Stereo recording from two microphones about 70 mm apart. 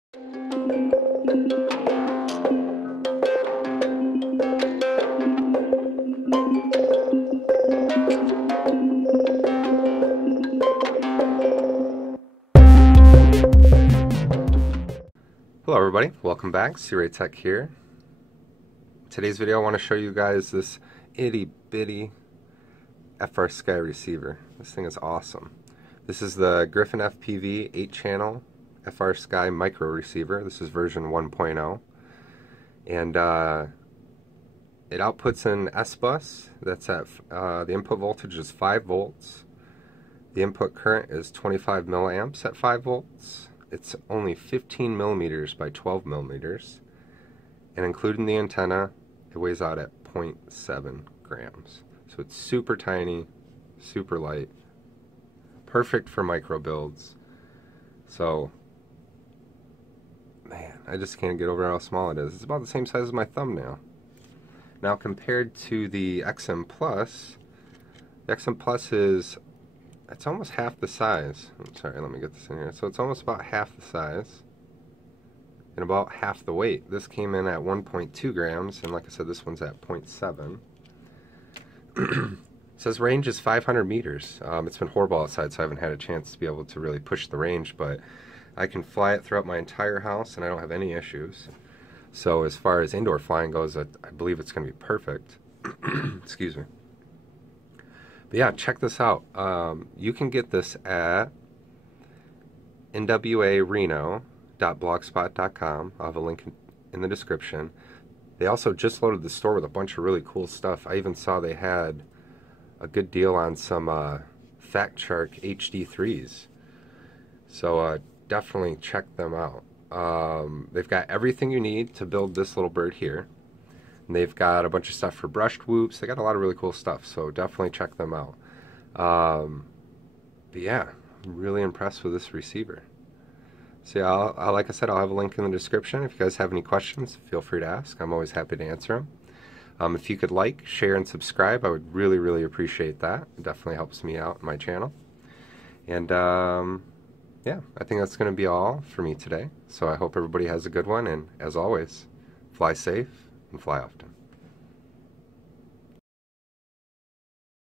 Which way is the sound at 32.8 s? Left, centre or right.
Right.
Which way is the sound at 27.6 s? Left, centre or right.
Right.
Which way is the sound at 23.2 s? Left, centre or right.
Right.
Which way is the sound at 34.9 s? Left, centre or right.
Centre.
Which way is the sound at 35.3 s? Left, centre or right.
Right.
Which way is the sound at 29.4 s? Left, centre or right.
Right.